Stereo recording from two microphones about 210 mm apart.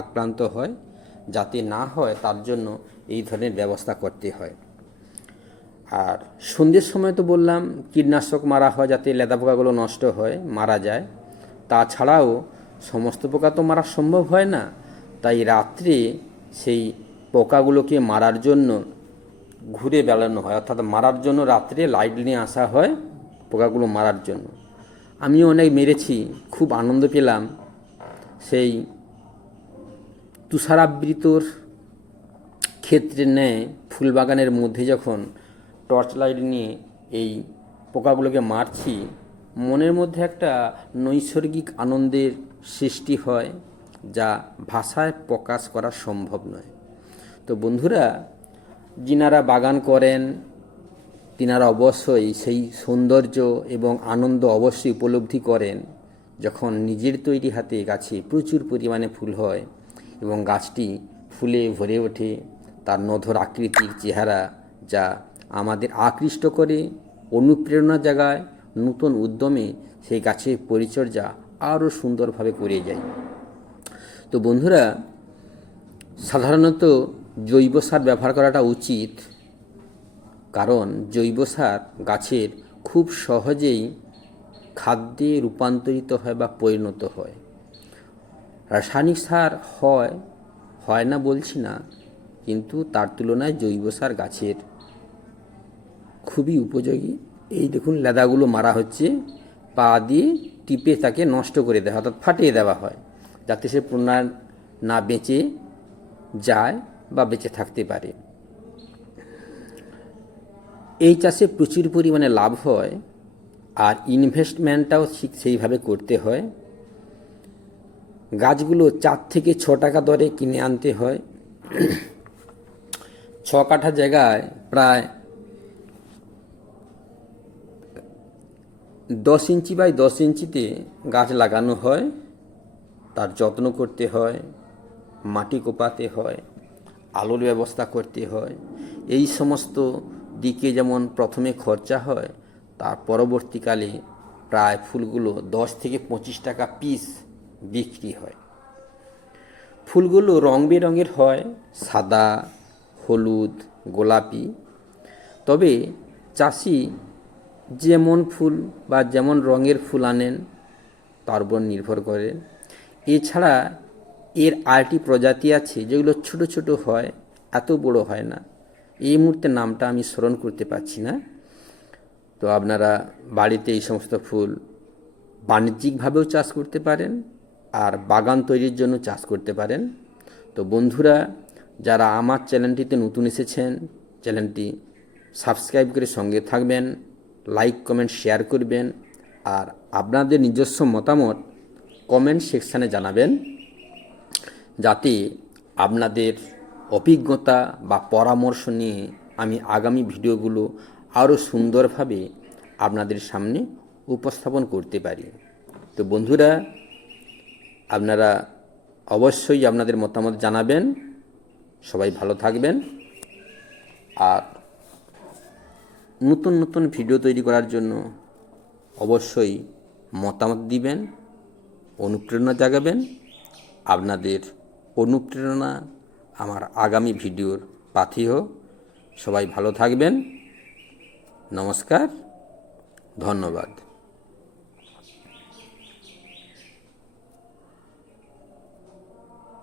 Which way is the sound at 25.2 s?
5° right (ahead or behind).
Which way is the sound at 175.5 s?
Centre (ahead or behind).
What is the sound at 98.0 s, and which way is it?
Speech, 5° right (ahead or behind).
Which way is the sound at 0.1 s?
Centre (ahead or behind).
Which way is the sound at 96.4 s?
25° left (ahead or behind).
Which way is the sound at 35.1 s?
70° left (ahead or behind).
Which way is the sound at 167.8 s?
5° right (ahead or behind).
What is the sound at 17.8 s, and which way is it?
A man's voice, 5° right (ahead or behind).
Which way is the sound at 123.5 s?
65° left (ahead or behind).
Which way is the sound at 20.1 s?
65° left (ahead or behind).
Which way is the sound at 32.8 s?
Centre (ahead or behind).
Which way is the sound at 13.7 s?
5° right (ahead or behind).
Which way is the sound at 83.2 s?
Centre (ahead or behind).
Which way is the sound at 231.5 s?
Centre (ahead or behind).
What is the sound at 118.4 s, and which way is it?
Speech, 5° left (ahead or behind).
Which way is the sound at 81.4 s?
Centre (ahead or behind).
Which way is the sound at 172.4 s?
Centre (ahead or behind).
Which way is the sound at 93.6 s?
25° left (ahead or behind).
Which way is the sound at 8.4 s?
5° right (ahead or behind).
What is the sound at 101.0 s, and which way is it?
Speech, 5° right (ahead or behind).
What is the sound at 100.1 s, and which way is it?
A woman's voice, 25° left (ahead or behind).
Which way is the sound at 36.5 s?
5° right (ahead or behind).